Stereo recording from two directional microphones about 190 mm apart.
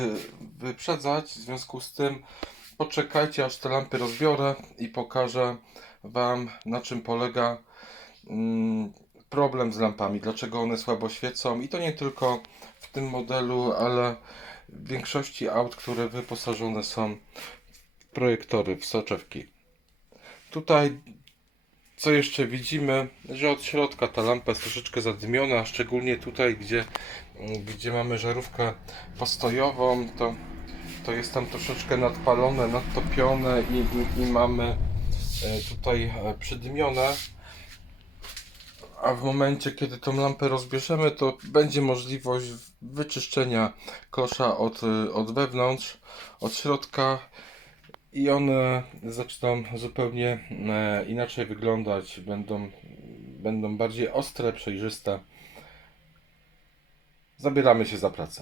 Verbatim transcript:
wyprzedzać, w związku z tym poczekajcie, aż te lampy rozbiorę i pokażę Wam, na czym polega mm, problem z lampami, dlaczego one słabo świecą. I to nie tylko w tym modelu, ale w większości aut, które wyposażone są w projektory, w soczewki. Tutaj co jeszcze widzimy, że od środka ta lampa jest troszeczkę zadymiona, szczególnie tutaj, gdzie, gdzie mamy żarówkę postojową, to, to jest tam troszeczkę nadpalone, nadtopione i, i, i mamy tutaj przydymione. A w momencie, kiedy tą lampę rozbierzemy, to będzie możliwość wyczyszczenia klosza od, od wewnątrz, od środka i one zaczną zupełnie inaczej wyglądać, będą, będą bardziej ostre, przejrzyste. Zabieramy się za pracę.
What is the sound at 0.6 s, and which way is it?
Speech, centre (ahead or behind).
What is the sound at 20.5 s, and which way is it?
Speech, 15° left (ahead or behind).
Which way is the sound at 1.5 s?
15° left (ahead or behind).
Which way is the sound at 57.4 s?
20° right (ahead or behind).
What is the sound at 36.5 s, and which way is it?
Speech, centre (ahead or behind).